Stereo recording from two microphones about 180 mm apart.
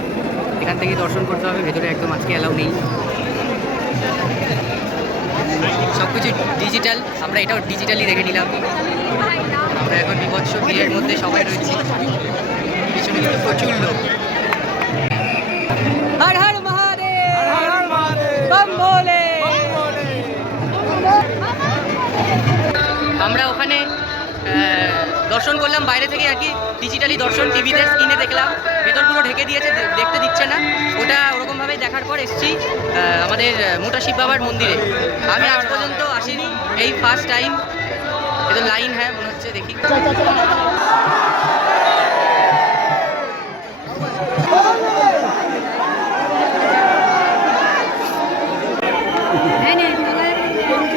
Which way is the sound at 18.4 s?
15° right (ahead or behind).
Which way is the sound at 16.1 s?
20° right (ahead or behind).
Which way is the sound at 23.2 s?
5° right (ahead or behind).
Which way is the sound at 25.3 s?
Centre (ahead or behind).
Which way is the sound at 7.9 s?
Centre (ahead or behind).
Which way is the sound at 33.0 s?
Centre (ahead or behind).